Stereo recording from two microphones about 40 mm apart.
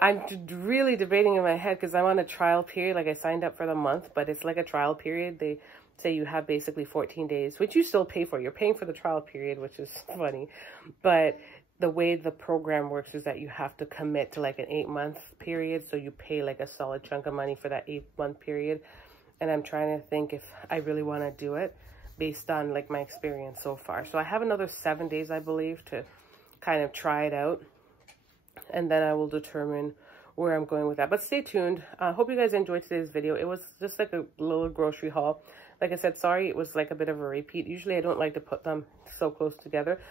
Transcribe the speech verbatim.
I'm really debating in my head because I'm on a trial period. Like I signed up for the month, but it's like a trial period. They say you have basically fourteen days, which you still pay for. You're paying for the trial period, which is funny. But the way the program works is that you have to commit to like an eight month period. So you pay like a solid chunk of money for that eight month period. And I'm trying to think if I really want to do it based on like my experience so far. So I have another seven days, I believe, to kind of try it out. And then I will determine where I'm going with that. But stay tuned. I uh, hope you guys enjoyed today's video. It was just like a little grocery haul. Like I said, sorry, it was like a bit of a repeat. Usually I don't like to put them so close together.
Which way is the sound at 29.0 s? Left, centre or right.
Right.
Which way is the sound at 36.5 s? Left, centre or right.
Right.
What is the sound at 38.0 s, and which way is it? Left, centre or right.
Speech, right.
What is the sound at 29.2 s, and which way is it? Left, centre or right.
Speech, right.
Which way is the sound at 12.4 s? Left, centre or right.
Right.